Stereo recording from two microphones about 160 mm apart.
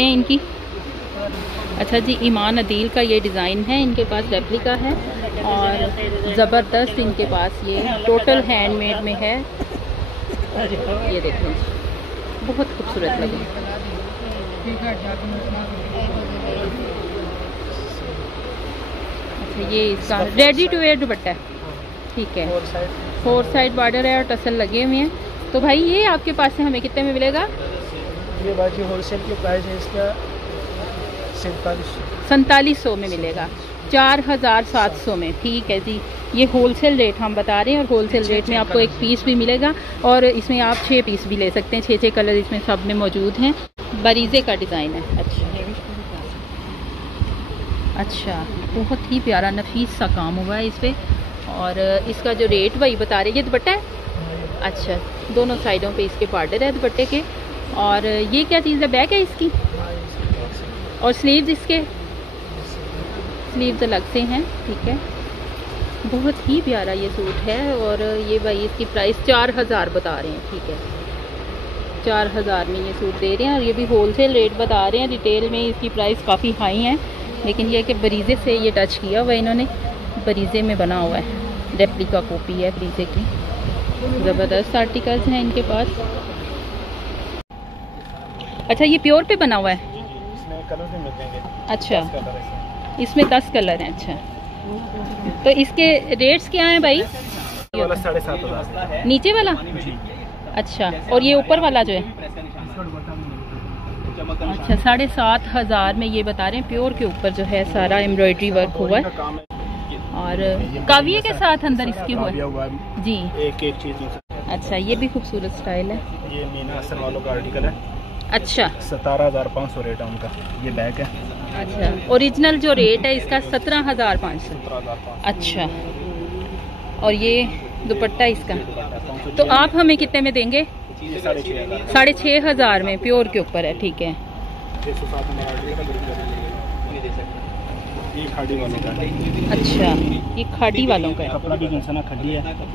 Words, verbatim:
इनकी। अच्छा जी, ईमान अदील का ये डिज़ाइन है, इनके पास रेप्लिका है और ज़बरदस्त इनके पास ये टोटल हैंडमेड में है। ये देखें, बहुत खूबसूरत लगे। अच्छा, ये इसका रेडी टू वेयर दुपट्टा है, ठीक है। फोर साइड बॉर्डर है और टसल लगे हुए हैं। तो भाई ये आपके पास से हमें कितने में मिलेगा? ये बाजी होलसेल की प्राइस है इसका सैंतालीस सौ में मिलेगा, चार हज़ार सात सौ में। ठीक है जी, ये होलसेल रेट हम बता रहे हैं और होलसेल रेट में आपको एक पीस भी मिलेगा और इसमें आप छः पीस भी ले सकते हैं। छः छः कलर इसमें सब में मौजूद हैं। बरीज़े का डिज़ाइन है। अच्छा अच्छा, बहुत ही प्यारा नफीस सा काम हुआ है इस पर। और इसका जो रेट वही बता रहे हैं। ये दुपट्टा है। अच्छा, दोनों साइडों पे इसके बॉर्डर है दुपट्टे के। और ये क्या चीज़ है? बैक है इसकी और स्लीव्स इसके स्लीव्स अलग से हैं, ठीक है। बहुत ही प्यारा ये सूट है और ये भाई इसकी प्राइस चार हज़ार बता रहे हैं, ठीक है। चार हज़ार में ये सूट दे रहे हैं और ये भी होलसेल रेट बता रहे हैं। रिटेल में इसकी प्राइस काफ़ी हाई है, लेकिन ये कि बरीज़े से ये टच किया हुआ इन्होंने, बरीज़े में बना हुआ है, रेप्लिका कॉपी है बरीज़े की। ज़बरदस्त आर्टिकल्स हैं इनके पास। अच्छा, ये प्योर पे बना हुआ है। इसमें कलर भी मिलेंगे। अच्छा, इसमें दस कलर हैं। अच्छा, तो इसके रेट्स क्या हैं भाई? साढ़े सात हज़ार नीचे वाला। अच्छा, और ये ऊपर वाला जो है? अच्छा, साढ़े सात हज़ार में ये बता रहे हैं। प्योर के ऊपर जो है सारा एम्ब्रॉयडरी वर्क हुआ है और काविये के साथ अंदर इसके हुआ है जी, एक एक चीज। अच्छा, ये भी खूबसूरत स्टाइल है। ये मीना असर वालों का आर्टिकल है। अच्छा, सतारह हज़ार पाँच सौ रेट है उनका। ये बैग है। अच्छा, ओरिजिनल जो रेट है इसका सत्रह हज़ार पाँच सौ। अच्छा, और ये दुपट्टा इसका, तो आप हमें कितने में देंगे? साढ़े छः हज़ार में, प्योर के ऊपर है, ठीक है। अच्छा, ये खाड़ी वालों का है।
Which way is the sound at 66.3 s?
10° left (ahead or behind).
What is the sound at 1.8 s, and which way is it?
Speech, 5° right (ahead or behind).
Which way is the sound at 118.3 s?
5° left (ahead or behind).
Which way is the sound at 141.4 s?
35° left (ahead or behind).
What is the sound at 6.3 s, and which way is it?
Speech, 20° left (ahead or behind).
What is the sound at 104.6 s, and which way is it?
Speech, 10° right (ahead or behind).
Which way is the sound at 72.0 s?
Centre (ahead or behind).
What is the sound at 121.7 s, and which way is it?
A woman's voice, centre (ahead or behind).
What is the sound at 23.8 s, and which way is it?
Speech, 10° left (ahead or behind).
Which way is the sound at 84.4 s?
5° right (ahead or behind).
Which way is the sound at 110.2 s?
5° right (ahead or behind).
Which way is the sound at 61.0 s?
10° left (ahead or behind).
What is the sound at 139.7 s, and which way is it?
A woman's voice, 5° left (ahead or behind).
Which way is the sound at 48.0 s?
5° left (ahead or behind).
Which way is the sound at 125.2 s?
5° left (ahead or behind).